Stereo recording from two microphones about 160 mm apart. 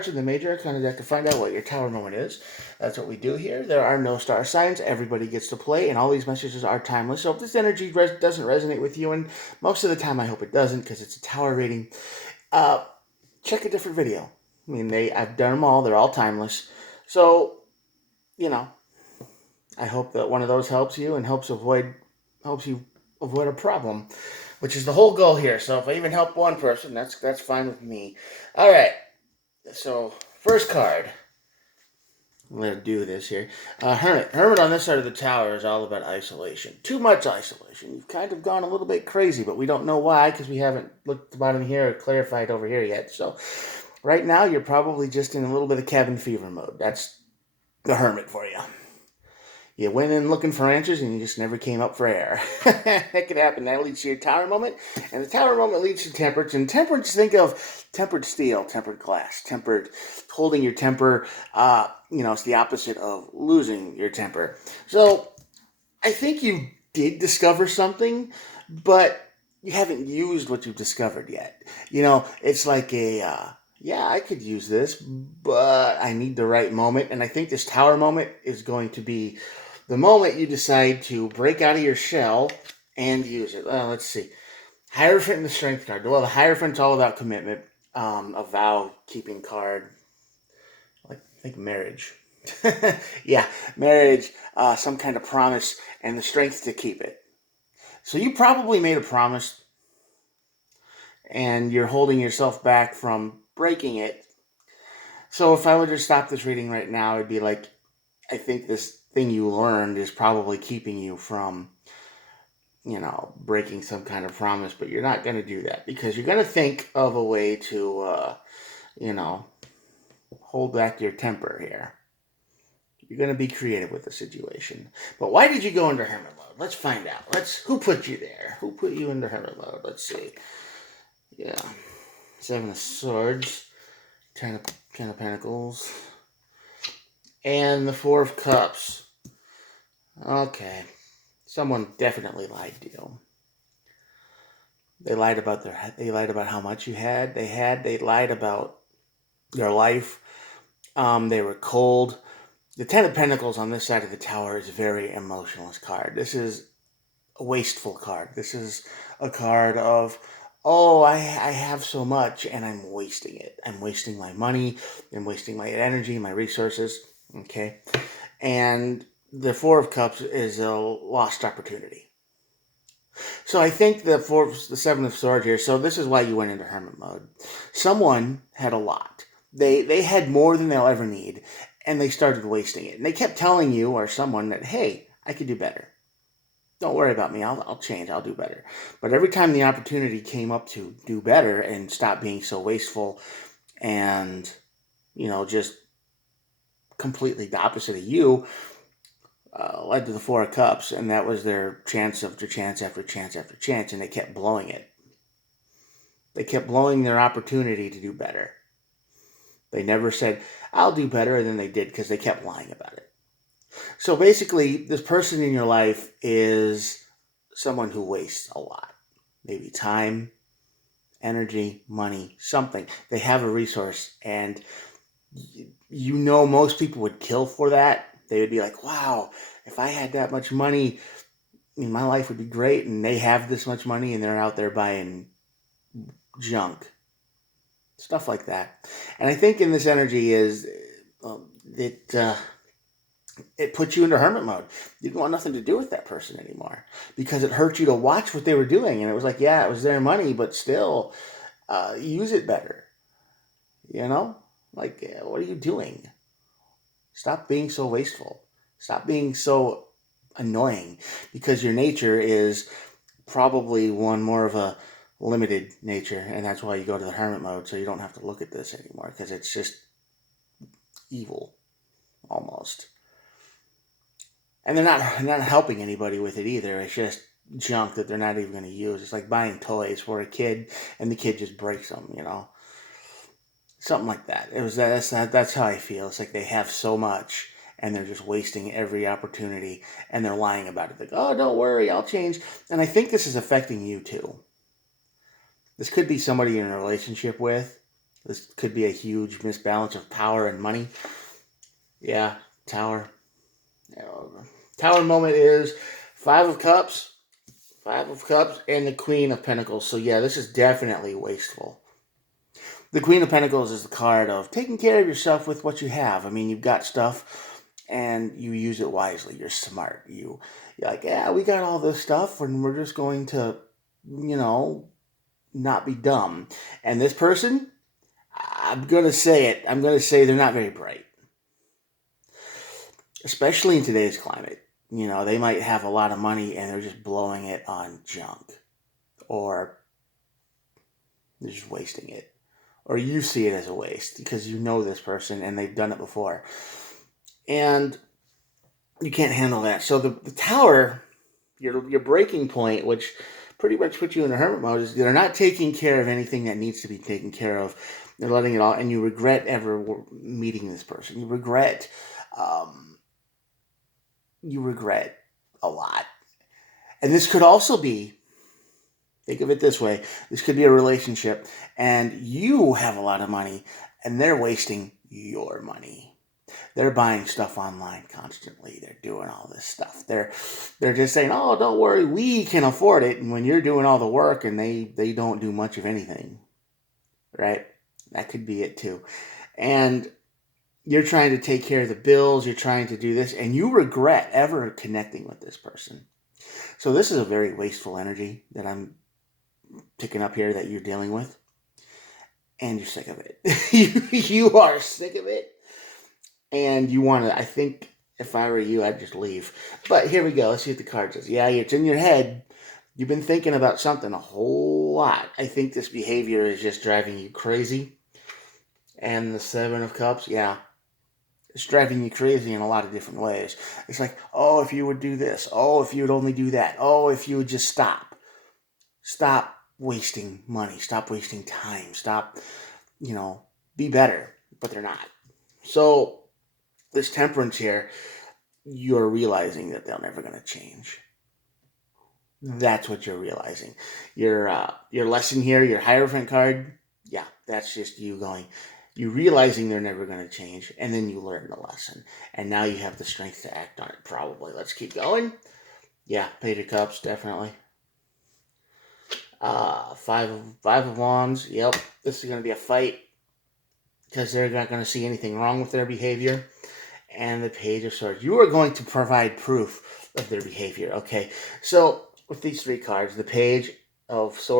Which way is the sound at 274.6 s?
35° left (ahead or behind).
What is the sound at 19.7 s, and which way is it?
Speech, 40° left (ahead or behind).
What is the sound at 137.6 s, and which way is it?
Speech, 40° left (ahead or behind).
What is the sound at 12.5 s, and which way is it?
Throat clearing, 35° left (ahead or behind).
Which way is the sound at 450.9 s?
50° left (ahead or behind).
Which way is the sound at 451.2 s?
35° left (ahead or behind).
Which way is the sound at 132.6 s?
40° left (ahead or behind).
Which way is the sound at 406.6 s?
35° left (ahead or behind).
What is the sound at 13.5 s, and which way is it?
Speech, 35° left (ahead or behind).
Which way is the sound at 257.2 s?
35° left (ahead or behind).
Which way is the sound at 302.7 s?
40° left (ahead or behind).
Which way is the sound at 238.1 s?
35° left (ahead or behind).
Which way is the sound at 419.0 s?
60° left (ahead or behind).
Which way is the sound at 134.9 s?
50° left (ahead or behind).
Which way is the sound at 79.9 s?
40° left (ahead or behind).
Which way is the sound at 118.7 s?
35° left (ahead or behind).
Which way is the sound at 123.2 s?
35° left (ahead or behind).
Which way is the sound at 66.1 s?
50° left (ahead or behind).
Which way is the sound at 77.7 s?
40° left (ahead or behind).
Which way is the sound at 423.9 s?
55° left (ahead or behind).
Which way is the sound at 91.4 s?
35° left (ahead or behind).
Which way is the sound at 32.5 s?
40° left (ahead or behind).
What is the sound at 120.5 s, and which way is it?
Speech, 35° left (ahead or behind).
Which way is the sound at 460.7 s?
40° left (ahead or behind).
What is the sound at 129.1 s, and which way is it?
Speech, 50° left (ahead or behind).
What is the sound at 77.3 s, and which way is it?
Speech, 60° left (ahead or behind).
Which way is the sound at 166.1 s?
35° left (ahead or behind).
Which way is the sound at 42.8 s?
50° left (ahead or behind).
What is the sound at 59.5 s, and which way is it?
Speech, 35° left (ahead or behind).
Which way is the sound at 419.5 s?
40° left (ahead or behind).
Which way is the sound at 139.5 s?
45° left (ahead or behind).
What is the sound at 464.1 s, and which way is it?
Speech, 40° left (ahead or behind).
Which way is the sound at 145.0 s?
35° left (ahead or behind).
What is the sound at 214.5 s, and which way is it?
Speech, 40° left (ahead or behind).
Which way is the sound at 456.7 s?
45° left (ahead or behind).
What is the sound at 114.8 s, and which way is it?
Speech, 45° left (ahead or behind).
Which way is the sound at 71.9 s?
35° left (ahead or behind).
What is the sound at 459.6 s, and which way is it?
Speech, 60° left (ahead or behind).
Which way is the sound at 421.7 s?
35° left (ahead or behind).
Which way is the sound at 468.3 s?
50° left (ahead or behind).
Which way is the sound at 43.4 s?
35° left (ahead or behind).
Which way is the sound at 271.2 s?
40° left (ahead or behind).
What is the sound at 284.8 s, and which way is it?
Speech, 40° left (ahead or behind).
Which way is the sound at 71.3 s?
35° left (ahead or behind).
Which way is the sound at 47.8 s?
35° left (ahead or behind).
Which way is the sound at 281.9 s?
35° left (ahead or behind).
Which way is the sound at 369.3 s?
40° left (ahead or behind).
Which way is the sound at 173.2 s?
35° left (ahead or behind).